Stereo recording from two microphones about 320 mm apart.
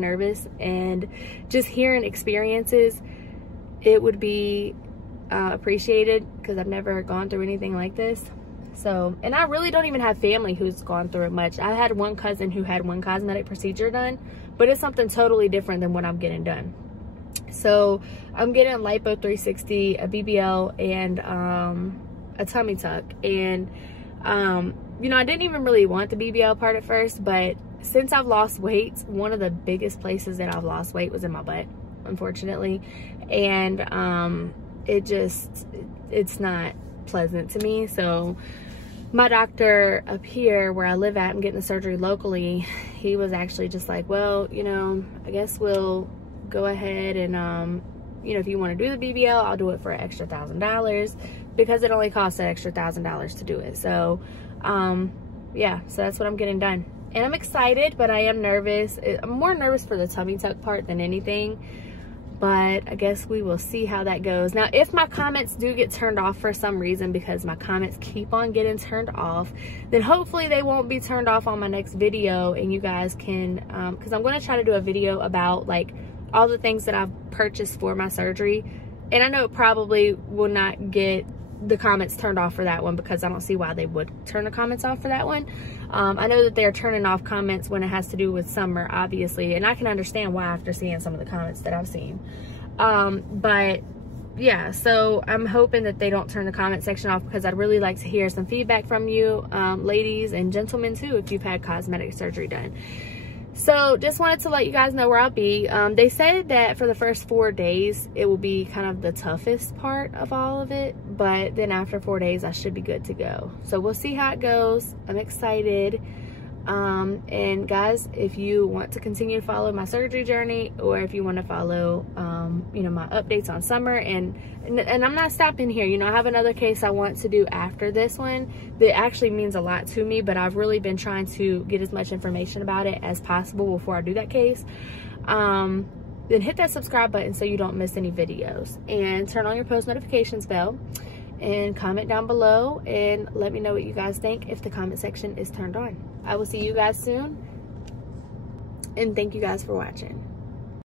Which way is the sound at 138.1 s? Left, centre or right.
Right.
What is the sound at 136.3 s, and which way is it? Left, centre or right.
A woman's voice, centre.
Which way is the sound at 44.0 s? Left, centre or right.
Centre.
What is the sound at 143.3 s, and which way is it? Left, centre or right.
A woman's voice, centre.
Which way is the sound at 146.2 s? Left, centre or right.
Centre.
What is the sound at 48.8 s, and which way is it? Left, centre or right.
Speech, centre.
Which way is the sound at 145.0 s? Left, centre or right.
Right.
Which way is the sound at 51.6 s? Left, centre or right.
Centre.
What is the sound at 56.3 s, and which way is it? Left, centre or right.
Speech, centre.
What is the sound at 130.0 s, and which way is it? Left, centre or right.
A woman's voice, centre.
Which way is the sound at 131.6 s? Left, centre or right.
Centre.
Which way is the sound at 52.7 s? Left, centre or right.
Centre.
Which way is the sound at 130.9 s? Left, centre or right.
Right.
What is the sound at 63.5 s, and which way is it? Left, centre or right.
A woman's voice, right.